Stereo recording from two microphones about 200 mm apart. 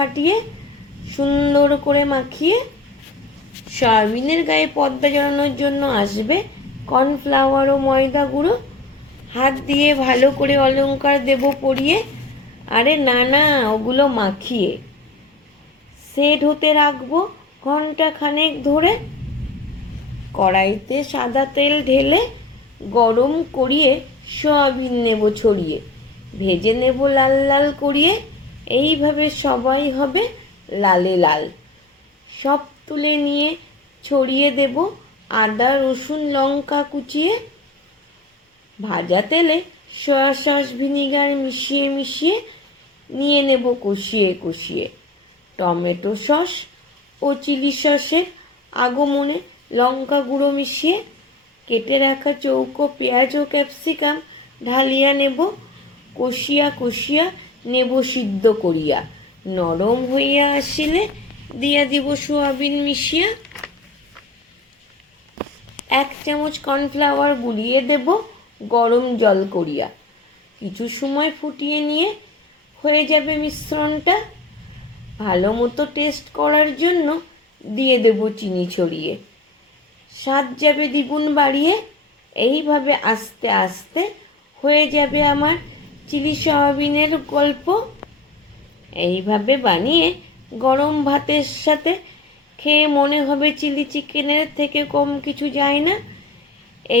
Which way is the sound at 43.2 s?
25° left (ahead or behind).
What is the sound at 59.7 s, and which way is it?
Speech, 30° left (ahead or behind).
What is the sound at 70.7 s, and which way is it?
Speech, 25° left (ahead or behind).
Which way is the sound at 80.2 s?
25° left (ahead or behind).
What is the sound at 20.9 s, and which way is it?
A woman's voice, 20° left (ahead or behind).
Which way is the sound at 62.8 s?
20° left (ahead or behind).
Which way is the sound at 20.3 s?
35° left (ahead or behind).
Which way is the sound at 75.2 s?
25° left (ahead or behind).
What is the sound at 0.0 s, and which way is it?
A woman's voice, 25° left (ahead or behind).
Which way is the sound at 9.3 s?
35° left (ahead or behind).